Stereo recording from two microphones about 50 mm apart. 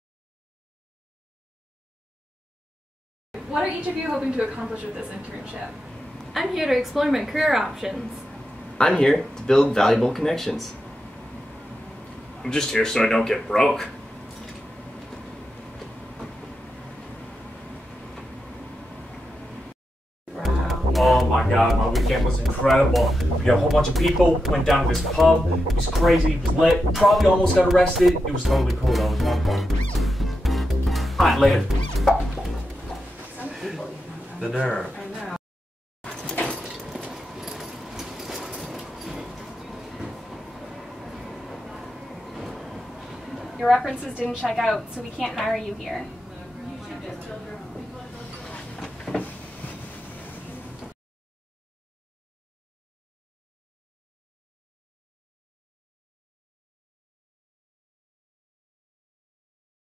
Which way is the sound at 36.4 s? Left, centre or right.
Left.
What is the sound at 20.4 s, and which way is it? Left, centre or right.
Speech, centre.